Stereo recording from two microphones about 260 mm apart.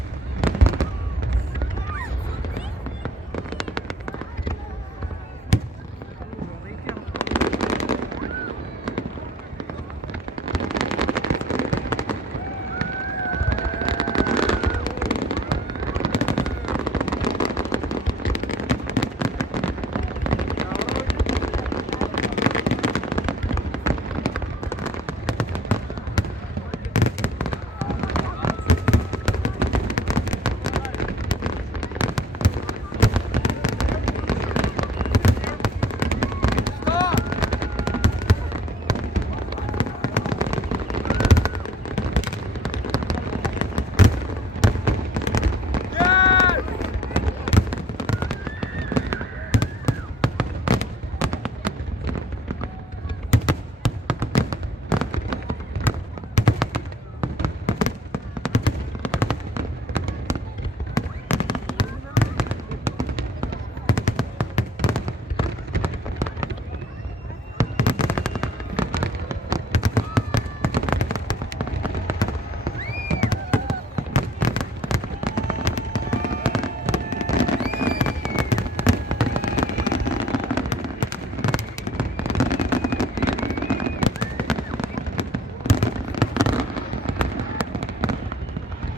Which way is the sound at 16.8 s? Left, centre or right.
Centre.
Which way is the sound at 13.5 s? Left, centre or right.
Right.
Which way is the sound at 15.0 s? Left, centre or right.
Centre.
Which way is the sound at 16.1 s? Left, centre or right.
Left.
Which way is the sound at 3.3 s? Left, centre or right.
Centre.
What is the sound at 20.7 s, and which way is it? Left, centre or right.
Fireworks, centre.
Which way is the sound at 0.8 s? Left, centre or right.
Centre.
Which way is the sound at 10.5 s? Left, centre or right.
Centre.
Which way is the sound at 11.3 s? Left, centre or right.
Centre.